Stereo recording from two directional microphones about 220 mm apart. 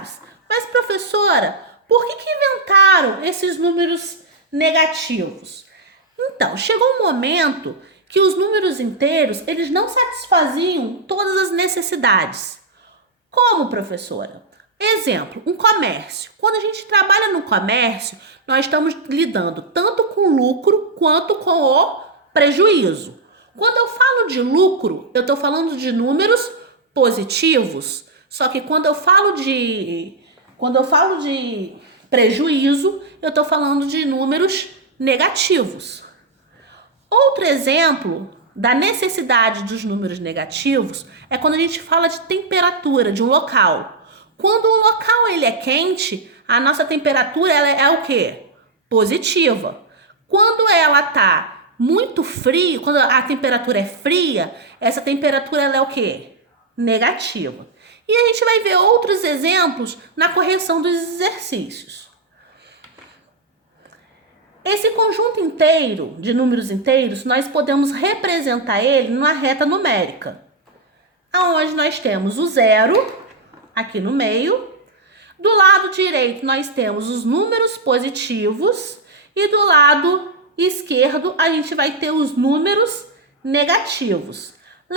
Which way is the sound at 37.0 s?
50° right (ahead or behind).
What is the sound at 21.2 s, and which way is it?
A woman's voice, 50° right (ahead or behind).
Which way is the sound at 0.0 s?
50° right (ahead or behind).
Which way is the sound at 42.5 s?
50° right (ahead or behind).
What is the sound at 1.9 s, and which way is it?
A woman's voice, 50° right (ahead or behind).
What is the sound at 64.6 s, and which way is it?
A woman's voice, 50° right (ahead or behind).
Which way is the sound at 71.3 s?
50° right (ahead or behind).